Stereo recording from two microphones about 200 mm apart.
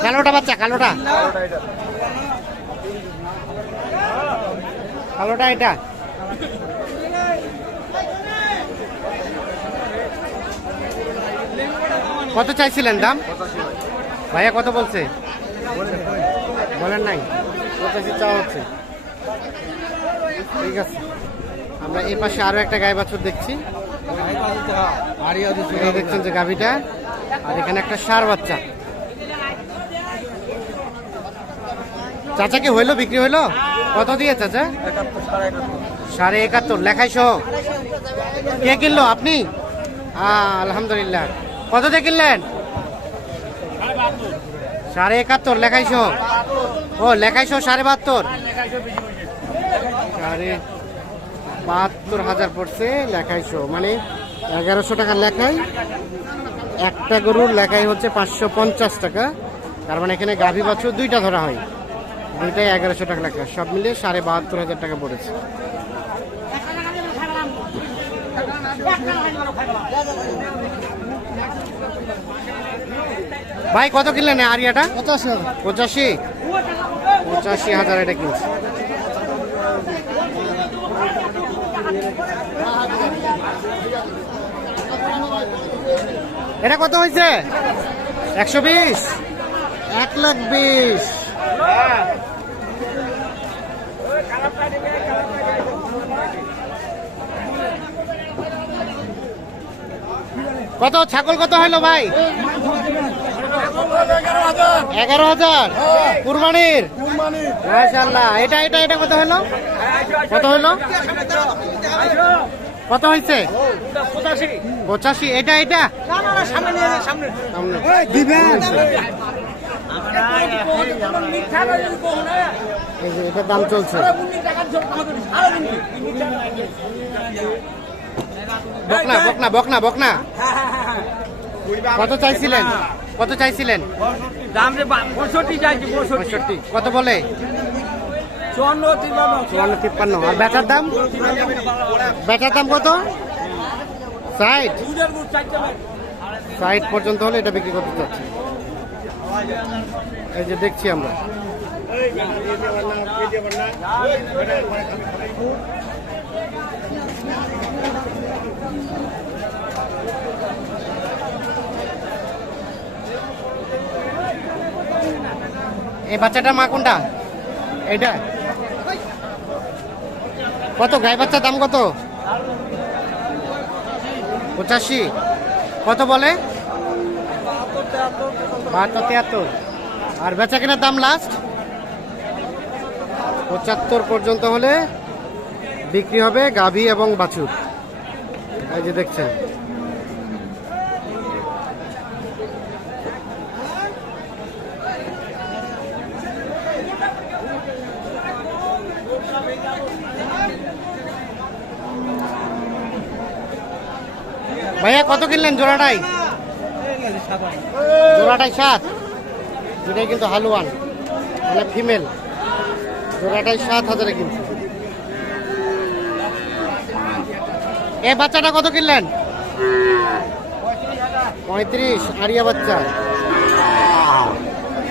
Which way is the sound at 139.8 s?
10° right (ahead or behind).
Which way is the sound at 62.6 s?
10° left (ahead or behind).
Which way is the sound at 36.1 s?
Centre (ahead or behind).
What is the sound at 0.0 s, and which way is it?
Speech, centre (ahead or behind).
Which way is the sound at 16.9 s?
10° right (ahead or behind).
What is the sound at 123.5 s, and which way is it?
Speech, 15° left (ahead or behind).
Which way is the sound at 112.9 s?
10° left (ahead or behind).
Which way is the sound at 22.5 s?
5° left (ahead or behind).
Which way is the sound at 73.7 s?
Centre (ahead or behind).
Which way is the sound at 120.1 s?
15° left (ahead or behind).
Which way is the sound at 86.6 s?
15° right (ahead or behind).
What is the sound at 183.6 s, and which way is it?
Speech, 5° left (ahead or behind).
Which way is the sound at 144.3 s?
10° left (ahead or behind).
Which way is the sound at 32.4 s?
Centre (ahead or behind).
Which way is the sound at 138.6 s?
20° left (ahead or behind).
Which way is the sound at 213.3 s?
5° left (ahead or behind).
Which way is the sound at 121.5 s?
10° left (ahead or behind).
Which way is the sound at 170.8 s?
10° right (ahead or behind).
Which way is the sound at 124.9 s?
20° right (ahead or behind).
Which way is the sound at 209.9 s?
Centre (ahead or behind).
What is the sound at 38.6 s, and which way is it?
Speech, centre (ahead or behind).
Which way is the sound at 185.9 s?
10° left (ahead or behind).